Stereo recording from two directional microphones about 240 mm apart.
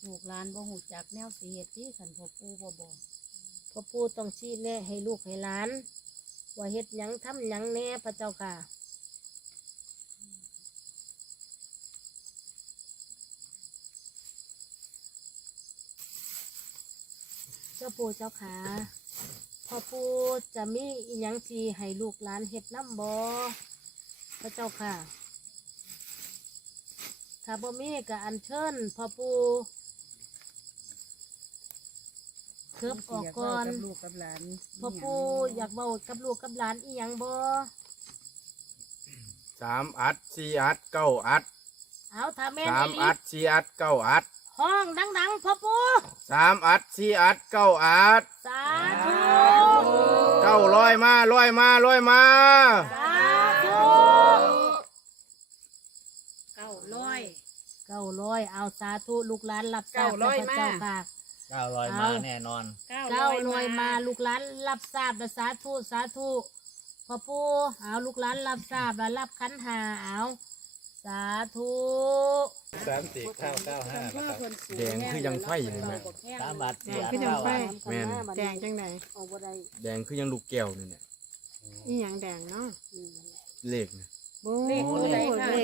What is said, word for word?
ลูกหลานบ่หูจักแนวสิเฮ็ดที่ขันพ่อปู่บ่บอกพ่อปู่ต้องชี้แนะให้ลูกให้หลานว่าเฮ็ดหยังทำหยังแน่พระเจ้าค่ะเจ้าปู่เจ้าขาพ่อปู่จะมีอีหยังที่ให้ลูกหลานเฮ็ดน้ำบ่พระเจ้าค่ะถ้าบ่มีก็อัญเชิญพ่อปู่เคิบออกก่อนพ่อปู่อยากเว้ากับลูกกับหลานอีหยังบ่สามอัดสี่อัดเก้าอัดเอาถ้าแม่นสามอัดสี่อัดเก้าอัดห้องดังๆพ่อปู่สามอัดสี่อัดเก้าอัดสาธุเก้าลอยมาลอยมาลอยมาสาธุเก้าลอยเก้าลอยเอาสาธุลูกหลานรับทราบพระเจ้าค่ะเก้าลอยมาแน่นอนเก้าลอยมาลูกหลานรับทราบสาธุสาธุพ่อปู่เอาลูกหลานรับทราบและรับขันหาเอาสาธุสามสี่เก้าเก้าห้าแดงคือยังไฟอยู่ไหมสามบาทสี่คือยังไฟแมนแดงจังไหนแดงคือยังลูกแก้วนี่เนี่ยนี่ยังแดงเนาะเลขเนี่ยเลขอะไร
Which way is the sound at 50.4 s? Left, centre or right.
Centre.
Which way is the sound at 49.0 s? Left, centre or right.
Right.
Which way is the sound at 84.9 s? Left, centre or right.
Left.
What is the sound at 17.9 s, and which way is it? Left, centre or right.
Speech, centre.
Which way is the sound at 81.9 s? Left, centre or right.
Right.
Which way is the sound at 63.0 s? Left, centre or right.
Centre.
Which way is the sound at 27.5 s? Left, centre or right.
Centre.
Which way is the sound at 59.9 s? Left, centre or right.
Right.